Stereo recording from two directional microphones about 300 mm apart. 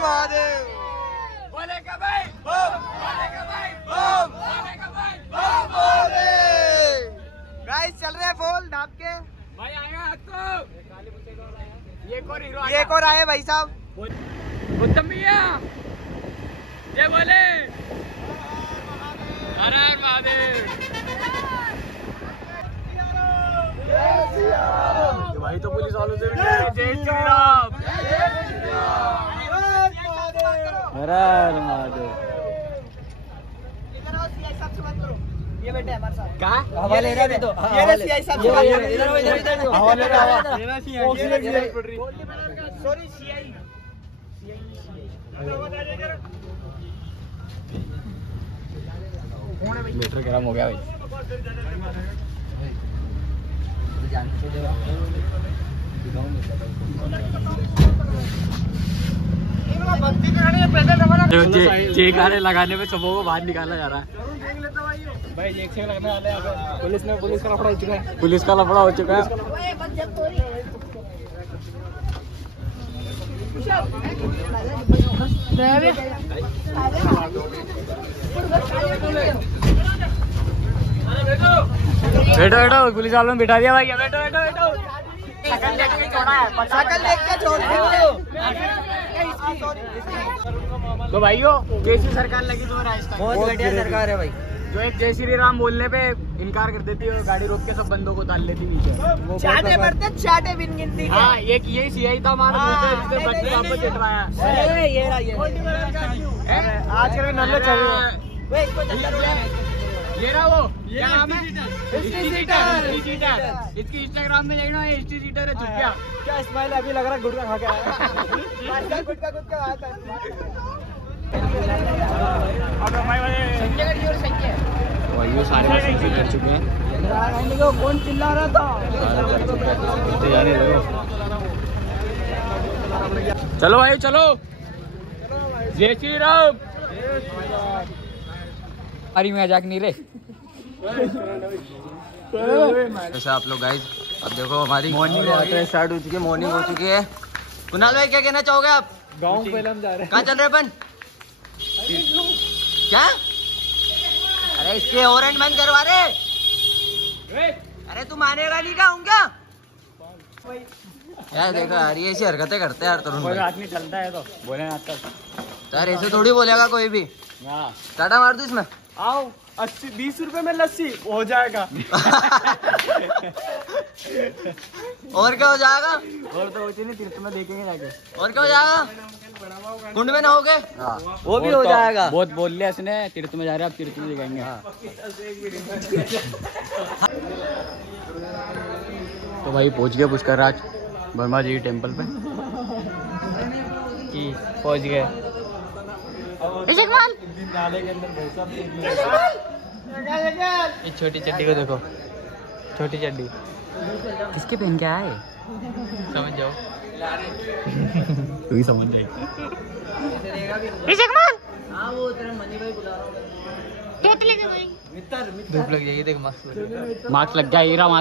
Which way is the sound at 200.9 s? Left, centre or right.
Centre.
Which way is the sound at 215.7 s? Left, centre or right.
Centre.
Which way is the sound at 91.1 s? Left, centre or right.
Centre.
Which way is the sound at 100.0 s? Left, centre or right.
Centre.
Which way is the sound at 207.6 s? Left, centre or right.
Right.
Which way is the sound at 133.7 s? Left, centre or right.
Centre.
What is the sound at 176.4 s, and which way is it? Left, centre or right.
Speech, centre.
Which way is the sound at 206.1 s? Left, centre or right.
Centre.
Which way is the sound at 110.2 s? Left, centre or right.
Centre.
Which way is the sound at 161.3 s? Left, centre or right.
Centre.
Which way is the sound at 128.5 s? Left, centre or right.
Centre.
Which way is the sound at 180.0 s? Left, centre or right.
Centre.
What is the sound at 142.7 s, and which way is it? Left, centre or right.
Speech, centre.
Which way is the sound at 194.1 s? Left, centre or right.
Centre.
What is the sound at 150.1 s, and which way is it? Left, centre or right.
Speech, centre.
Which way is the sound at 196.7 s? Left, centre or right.
Centre.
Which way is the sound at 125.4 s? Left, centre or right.
Right.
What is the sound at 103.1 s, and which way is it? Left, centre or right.
Speech, right.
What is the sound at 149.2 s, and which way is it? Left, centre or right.
Speech, left.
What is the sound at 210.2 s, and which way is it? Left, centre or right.
Speech, centre.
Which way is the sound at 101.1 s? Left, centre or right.
Right.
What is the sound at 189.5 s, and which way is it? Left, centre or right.
A man's voice, centre.